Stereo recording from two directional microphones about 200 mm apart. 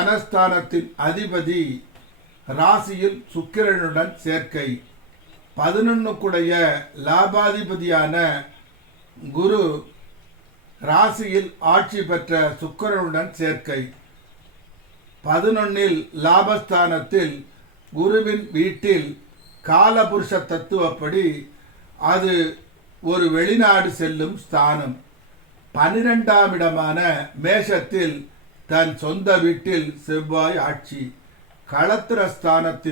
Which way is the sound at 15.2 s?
50° right (ahead or behind).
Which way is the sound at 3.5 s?
50° right (ahead or behind).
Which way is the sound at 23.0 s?
50° right (ahead or behind).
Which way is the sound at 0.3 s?
50° right (ahead or behind).